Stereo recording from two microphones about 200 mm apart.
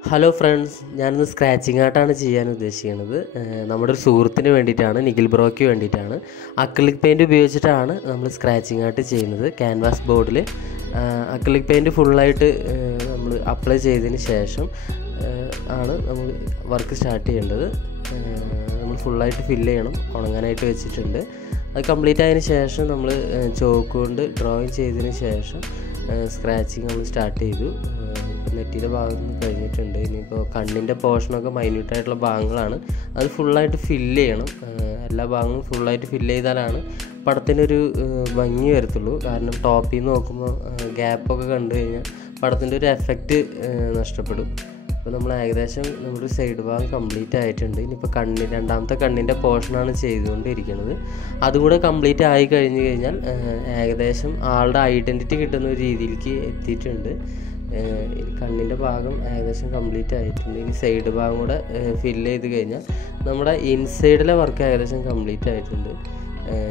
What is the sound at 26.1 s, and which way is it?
Speech, 45° left (ahead or behind).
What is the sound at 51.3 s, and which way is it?
Speech, 40° left (ahead or behind).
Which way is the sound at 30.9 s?
40° left (ahead or behind).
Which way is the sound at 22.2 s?
40° left (ahead or behind).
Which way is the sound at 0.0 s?
35° left (ahead or behind).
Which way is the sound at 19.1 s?
45° left (ahead or behind).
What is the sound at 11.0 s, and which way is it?
Speech, 45° left (ahead or behind).